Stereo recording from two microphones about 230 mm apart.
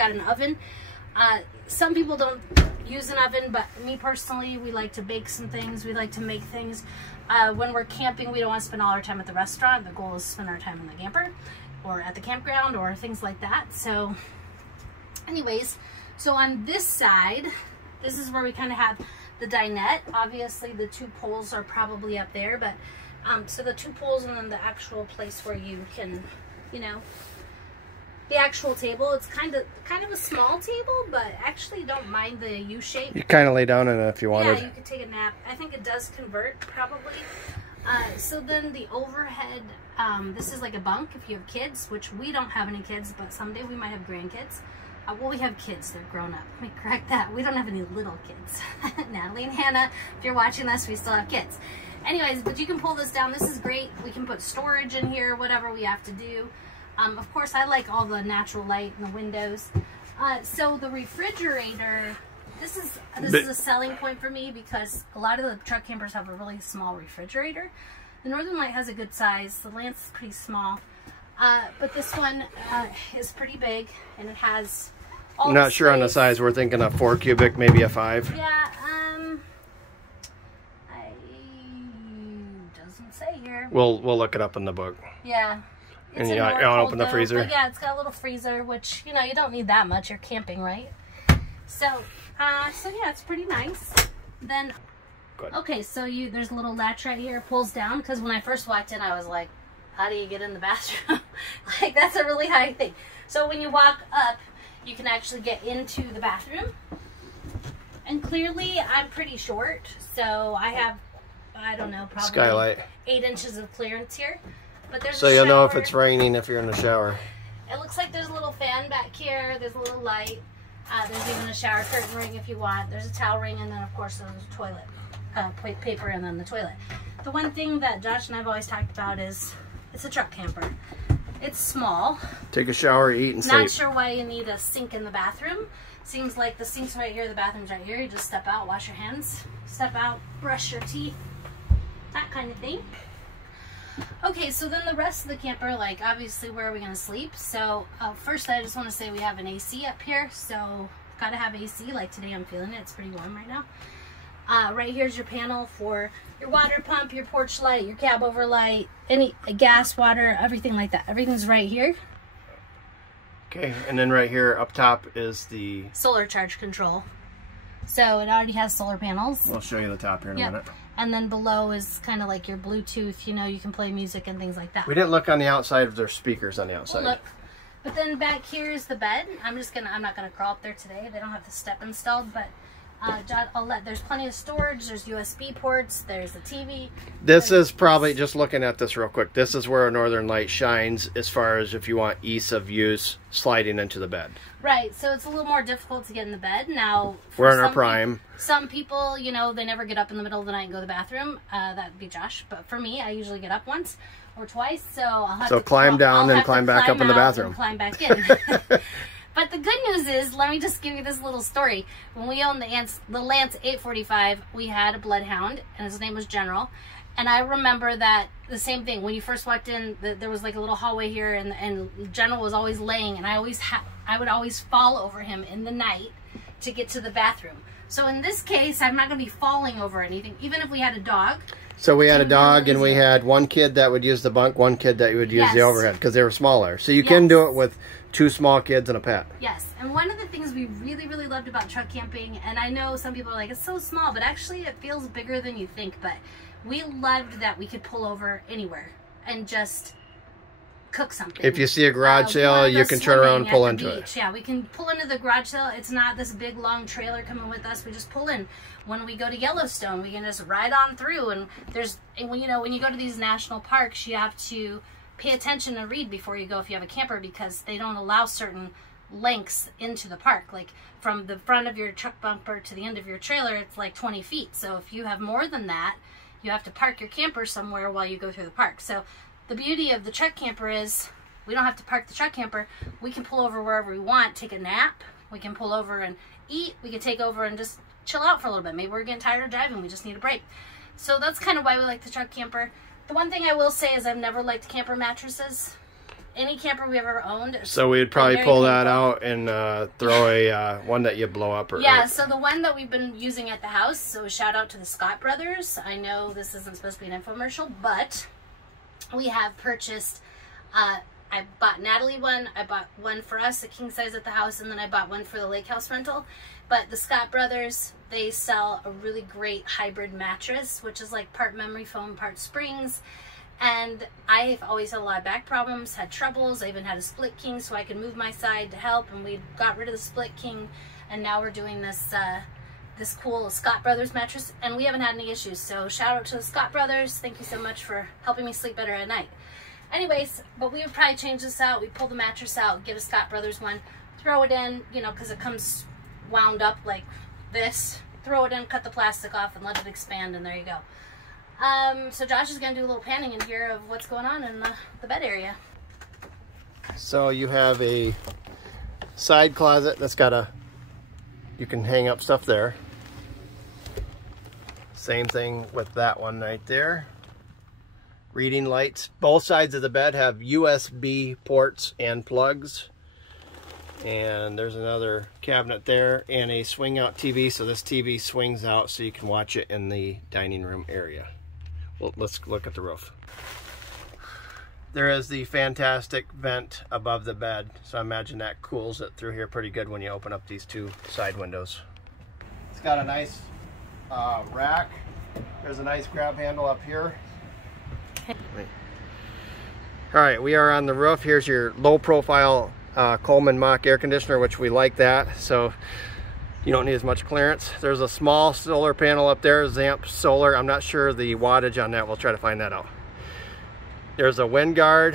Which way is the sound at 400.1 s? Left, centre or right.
Centre.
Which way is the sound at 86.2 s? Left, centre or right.
Centre.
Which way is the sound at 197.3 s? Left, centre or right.
Centre.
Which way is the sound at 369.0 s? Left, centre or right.
Centre.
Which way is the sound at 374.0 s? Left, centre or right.
Left.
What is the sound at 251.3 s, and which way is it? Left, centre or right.
Speech, centre.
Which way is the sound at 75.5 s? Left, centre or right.
Centre.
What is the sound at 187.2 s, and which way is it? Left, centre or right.
Speech, centre.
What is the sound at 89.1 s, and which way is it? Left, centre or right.
A woman's voice, left.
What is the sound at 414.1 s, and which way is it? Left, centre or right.
Speech, centre.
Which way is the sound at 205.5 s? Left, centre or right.
Centre.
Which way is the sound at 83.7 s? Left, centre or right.
Centre.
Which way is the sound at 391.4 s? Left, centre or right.
Centre.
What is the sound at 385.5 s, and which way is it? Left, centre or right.
Speech, centre.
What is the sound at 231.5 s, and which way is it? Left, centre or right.
Speech, centre.